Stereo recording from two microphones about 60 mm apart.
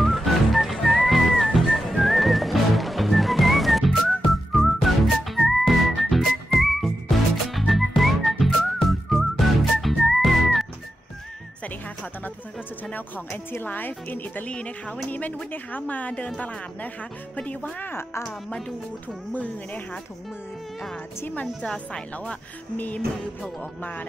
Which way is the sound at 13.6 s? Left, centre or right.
Left.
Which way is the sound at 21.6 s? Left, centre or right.
Centre.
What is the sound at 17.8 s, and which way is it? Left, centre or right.
A woman's voice, left.